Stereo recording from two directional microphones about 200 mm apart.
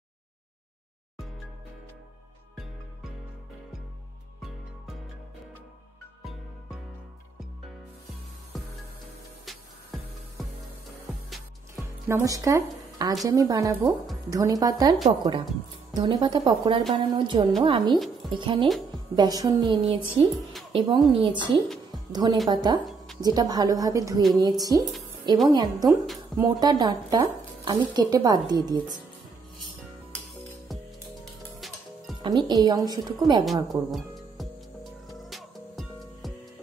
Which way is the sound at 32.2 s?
20° right (ahead or behind).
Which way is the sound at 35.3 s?
Centre (ahead or behind).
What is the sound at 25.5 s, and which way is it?
A woman's voice, 20° right (ahead or behind).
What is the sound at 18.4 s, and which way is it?
A woman's voice, 25° right (ahead or behind).